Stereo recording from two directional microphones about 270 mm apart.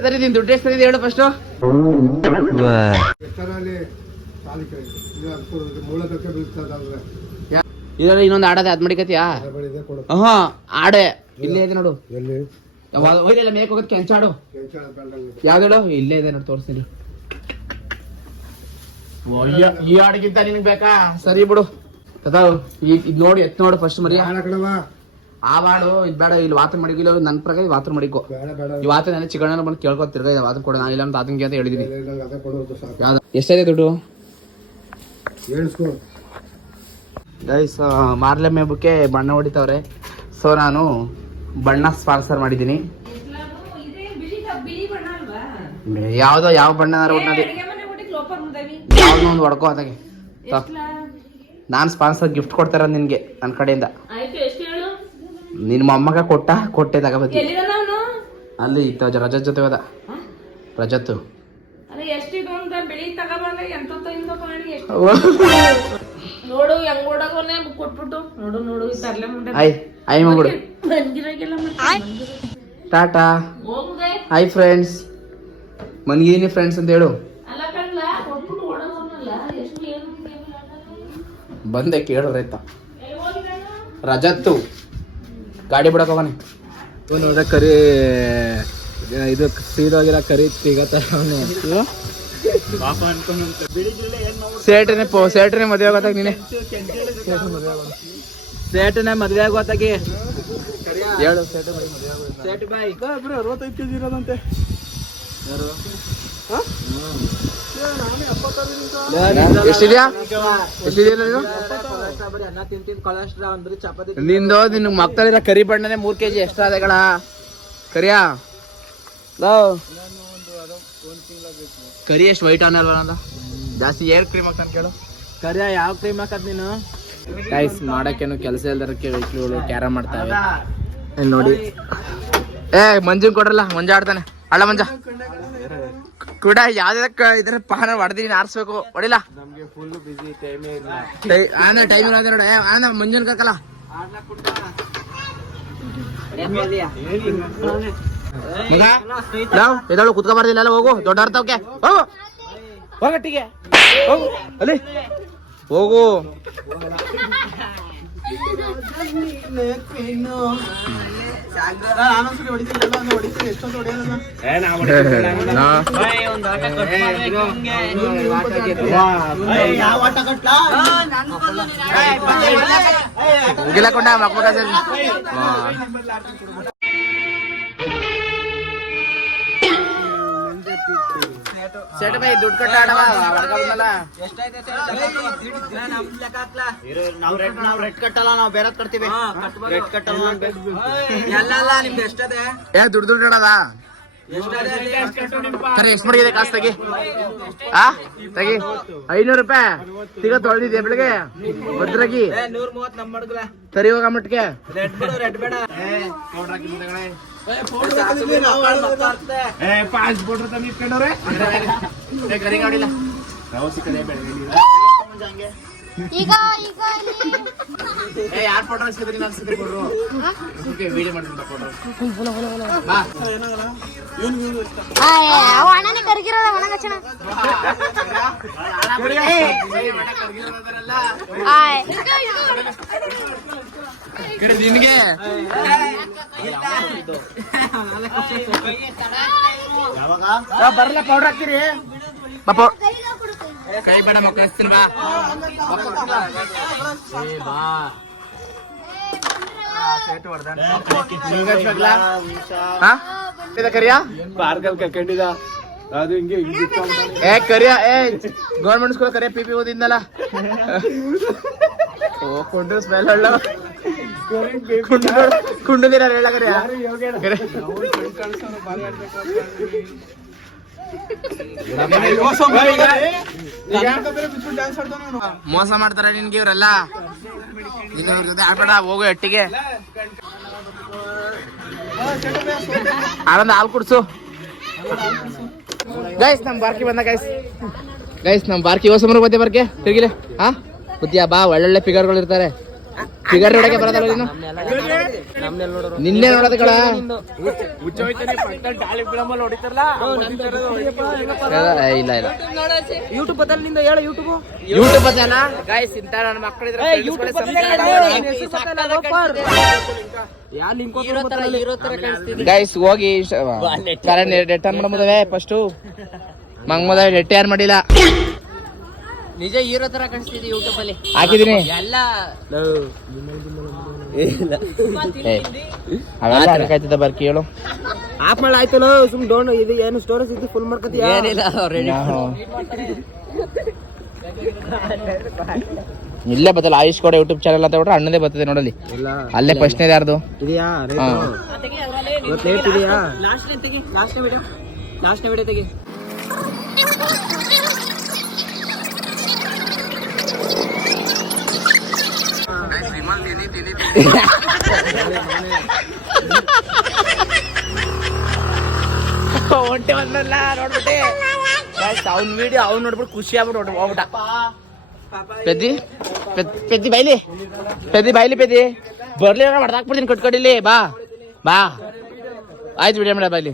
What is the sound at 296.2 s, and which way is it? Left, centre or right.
Speech, centre.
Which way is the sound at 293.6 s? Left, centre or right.
Centre.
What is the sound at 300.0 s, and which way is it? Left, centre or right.
A man's voice, centre.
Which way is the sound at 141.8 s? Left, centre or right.
Centre.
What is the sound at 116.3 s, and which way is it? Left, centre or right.
Speech, centre.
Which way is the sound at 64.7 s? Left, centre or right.
Centre.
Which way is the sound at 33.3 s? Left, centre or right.
Centre.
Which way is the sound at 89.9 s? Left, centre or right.
Right.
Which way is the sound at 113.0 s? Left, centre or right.
Centre.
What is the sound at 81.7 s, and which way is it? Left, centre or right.
Speech, centre.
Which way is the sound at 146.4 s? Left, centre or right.
Centre.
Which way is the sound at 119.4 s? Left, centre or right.
Centre.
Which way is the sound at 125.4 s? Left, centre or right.
Centre.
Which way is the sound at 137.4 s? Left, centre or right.
Centre.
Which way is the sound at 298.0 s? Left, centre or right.
Centre.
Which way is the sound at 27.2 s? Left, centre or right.
Centre.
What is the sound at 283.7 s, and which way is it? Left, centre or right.
Speech, centre.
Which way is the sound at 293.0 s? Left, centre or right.
Centre.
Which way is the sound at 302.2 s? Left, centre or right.
Centre.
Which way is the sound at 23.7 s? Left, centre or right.
Centre.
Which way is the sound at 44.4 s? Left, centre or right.
Centre.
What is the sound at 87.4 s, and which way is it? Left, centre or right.
Speech, centre.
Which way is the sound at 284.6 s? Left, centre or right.
Centre.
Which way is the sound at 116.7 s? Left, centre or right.
Centre.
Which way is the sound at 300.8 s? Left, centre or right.
Centre.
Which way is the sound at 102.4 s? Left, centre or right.
Right.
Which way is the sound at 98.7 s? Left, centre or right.
Centre.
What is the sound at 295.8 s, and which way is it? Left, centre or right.
Speech, centre.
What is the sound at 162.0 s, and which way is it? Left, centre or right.
Speech, centre.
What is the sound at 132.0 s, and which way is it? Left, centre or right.
Speech, centre.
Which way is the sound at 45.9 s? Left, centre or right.
Centre.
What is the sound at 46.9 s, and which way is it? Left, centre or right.
Speech, centre.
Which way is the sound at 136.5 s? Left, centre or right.
Centre.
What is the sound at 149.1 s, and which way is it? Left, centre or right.
Speech, centre.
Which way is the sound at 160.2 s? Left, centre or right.
Centre.